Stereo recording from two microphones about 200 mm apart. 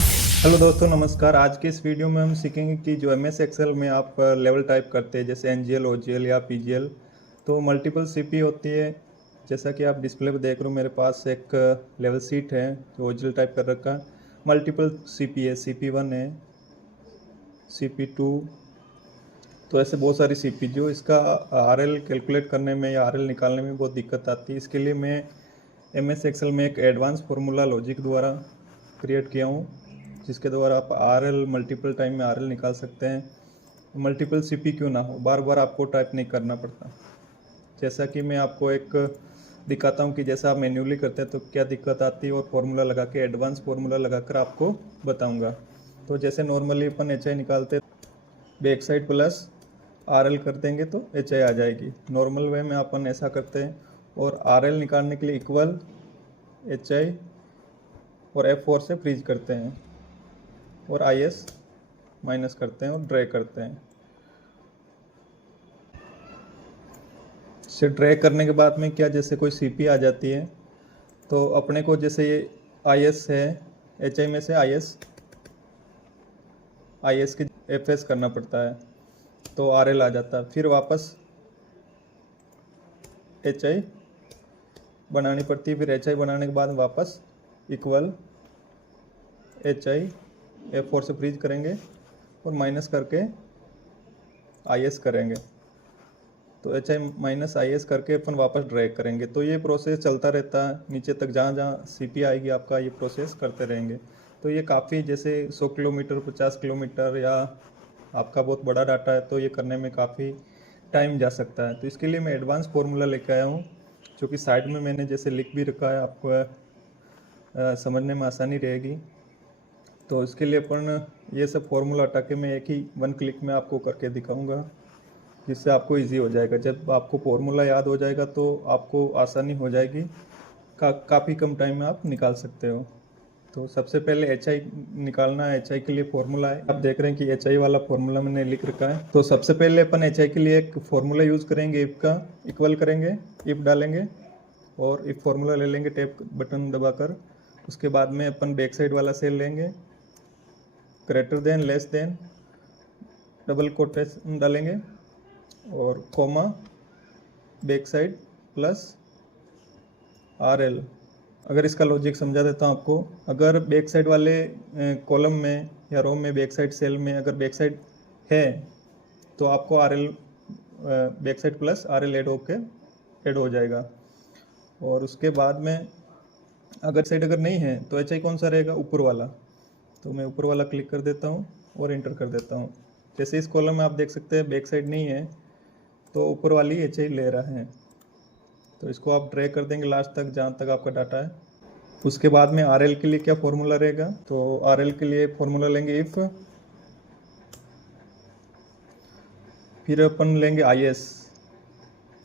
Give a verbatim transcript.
Hello दोस्तों नमस्कार। आज के इस वीडियो में हम सीखेंगे कि जो एम एस एक्सेल में आप लेवल टाइप करते हैं जैसे एन जी एल, ओ जी एल या पी जी एल, तो मल्टीपल सी पी होती है। जैसा कि आप डिस्प्ले पर देख रहे हो, मेरे पास एक लेवल सीट है जो ओ जी एल टाइप कर रखा है। मल्टीपल सी पी है, सी पी वन है, सी पी टू, तो ऐसे बहुत सारी सी पी। जो इसका आर एल कैलकुलेट करने में या आर एल निकालने में बहुत दिक्कत आती है। इसके लिए मैं एम एस एक्सेल में एक एडवांस फार्मूला लॉजिक द्वारा क्रिएट किया हूँ, जिसके द्वारा आप आर एल मल्टीपल टाइम में आर एल निकाल सकते हैं। मल्टीपल सी पी क्यों ना हो, बार बार आपको टाइप नहीं करना पड़ता। जैसा कि मैं आपको एक दिखाता हूं कि जैसा आप मैन्युअली करते हैं तो क्या दिक्कत आती है, और फार्मूला लगा के एडवांस फार्मूला लगाकर आपको बताऊंगा। तो जैसे नॉर्मली अपन एच आई निकालते, back side plus R L कर देंगे तो एच आई आ जाएगी। नॉर्मल वे में अपन ऐसा करते हैं। और आर एल निकालने के लिए इक्वल एच आई और एफ फोर से फ्रीज करते हैं और आई एस माइनस करते हैं और ड्रैग करते हैं। इसे ड्रैग करने के बाद में क्या, जैसे कोई सीपी आ जाती है तो अपने को, जैसे ये आई एस है, एच आई में से आई एस आई एस की एफ एस करना पड़ता है तो आर एल आ जाता है। फिर वापस एच आई बनानी पड़ती है। फिर एच आई बनाने के बाद वापस equal H I F four से फ्रीज करेंगे और माइनस करके आई एस करेंगे। तो H I minus I S करके अपन वापस ड्रैग करेंगे। तो ये प्रोसेस चलता रहता है नीचे तक, जहाँ जहाँ सी पी आएगी आपका ये प्रोसेस करते रहेंगे। तो ये काफ़ी, जैसे सौ किलोमीटर पचास किलोमीटर या आपका बहुत बड़ा डाटा है तो ये करने में काफ़ी टाइम जा सकता है। तो इसके लिए मैं एडवांस फार्मूला लेकर आया हूँ, जो कि साइड में मैंने जैसे लिख भी रखा है, आपको आ, समझने में आसानी रहेगी। तो इसके लिए अपन ये सब फार्मूला हटा के मैं एक ही वन क्लिक में आपको करके दिखाऊंगा, जिससे आपको इजी हो जाएगा। जब आपको फार्मूला याद हो जाएगा तो आपको आसानी हो जाएगी, का, काफ़ी कम टाइम में आप निकाल सकते हो। तो सबसे पहले एच आई निकालना है। एच आई के लिए फार्मूला है, आप देख रहे हैं कि एच आई वाला फार्मूला मैंने लिख रखा है। तो सबसे पहले अपन एच आई के लिए एक फार्मूला यूज़ करेंगे, इफ का इक्वल करेंगे, इफ डालेंगे और इफ फार्मूला ले लेंगे टैप बटन दबाकर। उसके बाद में अपन बैक साइड वाला सेल लेंगे, greater than, less than, double quotation डालेंगे और coma, back side plus R L. अगर इसका लॉजिक समझा देता हूँ आपको। अगर बैक साइड वाले कॉलम में या रो में, बैक साइड सेल में अगर बैक साइड है तो आपको R L back side plus R L add होके एड हो जाएगा। और उसके बाद में अगर साइड अगर नहीं है तो एच आई कौन सा रहेगा, ऊपर वाला। तो मैं ऊपर वाला क्लिक कर देता हूँ और एंटर कर देता हूँ। जैसे इस कॉलम में आप देख सकते हैं बैक साइड नहीं है तो ऊपर वाली एच आई ले रहा है। तो इसको आप ड्रैग कर देंगे लास्ट तक, जहाँ तक आपका डाटा है। उसके बाद में आर एल के लिए क्या फॉर्मूला रहेगा, तो आर एल के लिए फॉर्मूला लेंगे इफ, फिर अपन लेंगे आई एस।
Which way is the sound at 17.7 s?
55° right (ahead or behind).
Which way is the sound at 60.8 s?
55° right (ahead or behind).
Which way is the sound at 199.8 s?
55° right (ahead or behind).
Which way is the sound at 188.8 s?
55° right (ahead or behind).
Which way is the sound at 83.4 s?
55° right (ahead or behind).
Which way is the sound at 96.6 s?
55° right (ahead or behind).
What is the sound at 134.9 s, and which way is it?
A man's voice, 55° right (ahead or behind).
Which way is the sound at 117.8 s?
50° right (ahead or behind).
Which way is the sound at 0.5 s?
50° right (ahead or behind).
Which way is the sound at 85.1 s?
50° right (ahead or behind).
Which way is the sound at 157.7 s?
55° right (ahead or behind).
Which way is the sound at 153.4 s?
55° right (ahead or behind).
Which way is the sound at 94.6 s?
55° right (ahead or behind).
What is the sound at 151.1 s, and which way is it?
A man's voice, 55° right (ahead or behind).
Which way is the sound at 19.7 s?
55° right (ahead or behind).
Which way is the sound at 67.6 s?
55° right (ahead or behind).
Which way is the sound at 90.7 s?
55° right (ahead or behind).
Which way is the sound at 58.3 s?
55° right (ahead or behind).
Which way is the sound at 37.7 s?
55° right (ahead or behind).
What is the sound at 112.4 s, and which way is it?
Speech, 50° right (ahead or behind).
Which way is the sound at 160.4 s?
55° right (ahead or behind).